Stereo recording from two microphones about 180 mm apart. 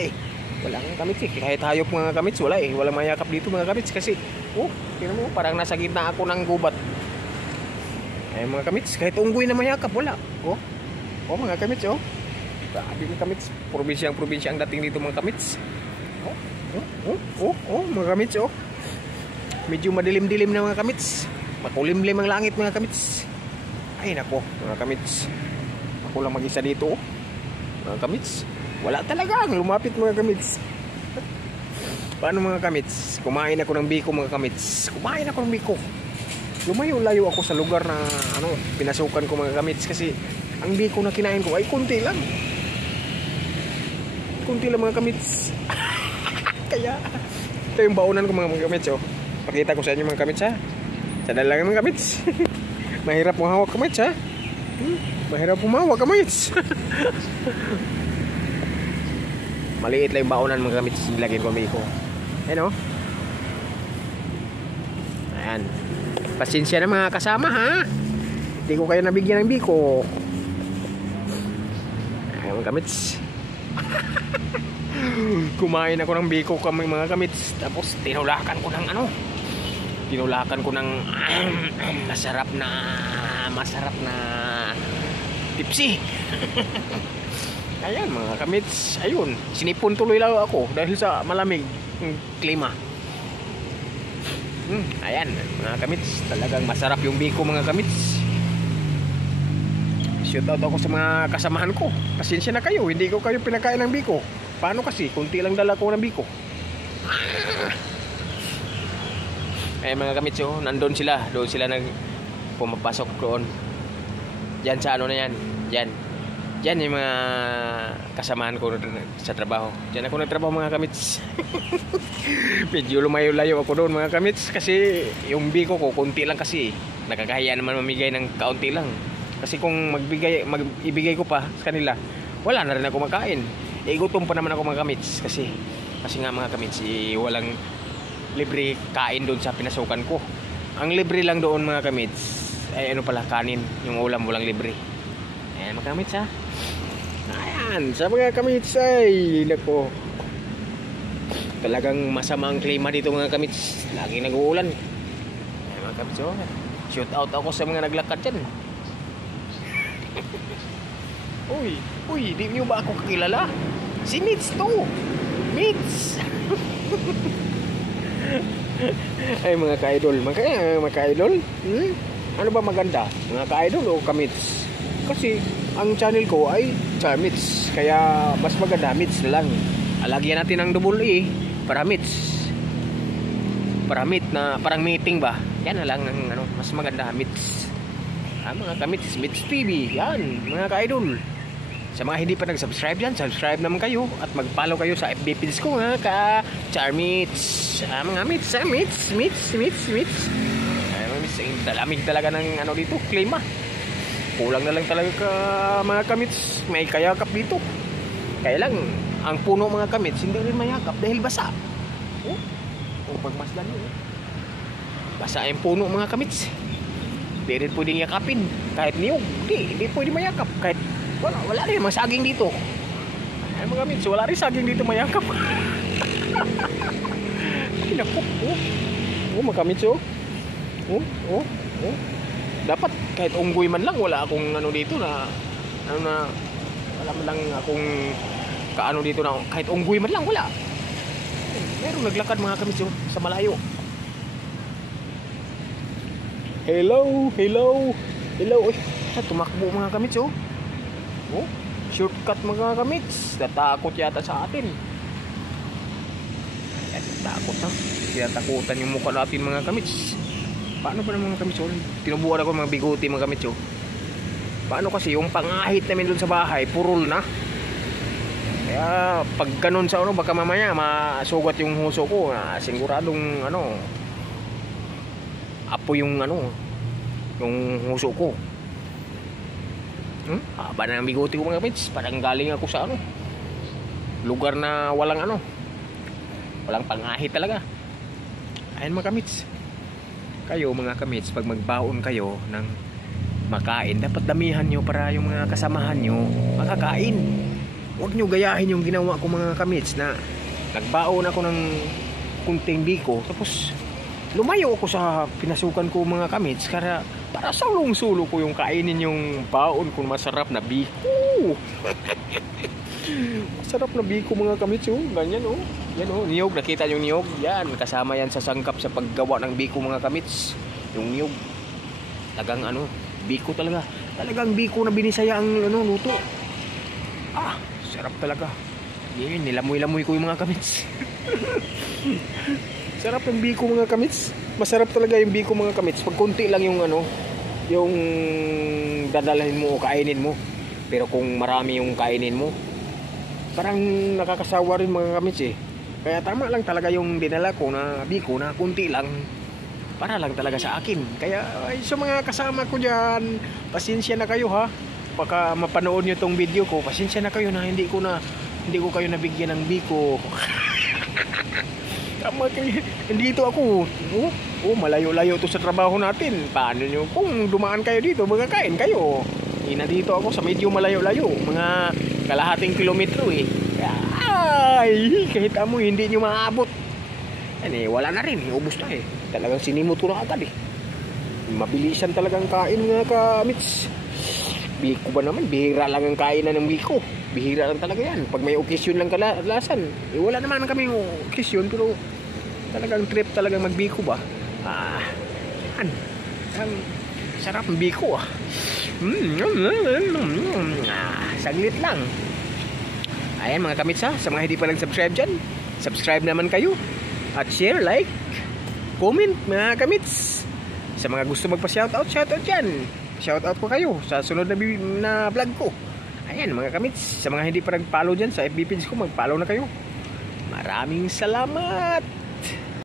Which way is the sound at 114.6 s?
5° left (ahead or behind).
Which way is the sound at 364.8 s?
Centre (ahead or behind).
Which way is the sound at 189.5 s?
5° right (ahead or behind).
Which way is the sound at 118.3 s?
Centre (ahead or behind).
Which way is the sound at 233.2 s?
Centre (ahead or behind).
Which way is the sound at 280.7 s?
5° right (ahead or behind).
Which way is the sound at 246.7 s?
Centre (ahead or behind).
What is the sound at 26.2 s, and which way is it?
Speech, 5° right (ahead or behind).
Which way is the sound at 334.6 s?
5° right (ahead or behind).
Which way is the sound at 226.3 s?
5° right (ahead or behind).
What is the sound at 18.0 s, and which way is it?
Speech, 5° right (ahead or behind).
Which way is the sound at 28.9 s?
5° right (ahead or behind).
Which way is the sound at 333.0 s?
10° right (ahead or behind).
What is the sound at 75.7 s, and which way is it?
Speech, centre (ahead or behind).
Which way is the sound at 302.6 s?
5° right (ahead or behind).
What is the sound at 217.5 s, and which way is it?
Speech, centre (ahead or behind).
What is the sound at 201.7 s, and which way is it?
Speech, centre (ahead or behind).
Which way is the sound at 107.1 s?
5° right (ahead or behind).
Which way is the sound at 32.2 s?
5° right (ahead or behind).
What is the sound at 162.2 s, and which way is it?
Speech, 5° left (ahead or behind).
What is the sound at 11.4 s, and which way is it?
Speech, centre (ahead or behind).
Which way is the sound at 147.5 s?
10° right (ahead or behind).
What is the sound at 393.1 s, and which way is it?
Speech, centre (ahead or behind).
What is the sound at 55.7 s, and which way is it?
Speech, centre (ahead or behind).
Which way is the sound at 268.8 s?
5° right (ahead or behind).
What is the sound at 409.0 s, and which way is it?
Speech, centre (ahead or behind).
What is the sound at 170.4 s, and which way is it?
Speech, 5° right (ahead or behind).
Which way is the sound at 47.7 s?
5° right (ahead or behind).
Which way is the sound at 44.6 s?
5° right (ahead or behind).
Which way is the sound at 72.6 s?
Centre (ahead or behind).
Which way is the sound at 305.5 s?
15° right (ahead or behind).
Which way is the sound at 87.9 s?
Centre (ahead or behind).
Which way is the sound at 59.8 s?
5° left (ahead or behind).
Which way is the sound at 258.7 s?
Centre (ahead or behind).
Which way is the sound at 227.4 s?
5° right (ahead or behind).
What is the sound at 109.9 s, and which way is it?
Speech, 5° left (ahead or behind).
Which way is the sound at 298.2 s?
5° right (ahead or behind).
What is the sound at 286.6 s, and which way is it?
Speech, 10° right (ahead or behind).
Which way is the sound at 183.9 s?
5° right (ahead or behind).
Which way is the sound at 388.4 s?
10° right (ahead or behind).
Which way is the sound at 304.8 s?
10° right (ahead or behind).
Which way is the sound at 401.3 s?
10° right (ahead or behind).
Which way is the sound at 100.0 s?
10° right (ahead or behind).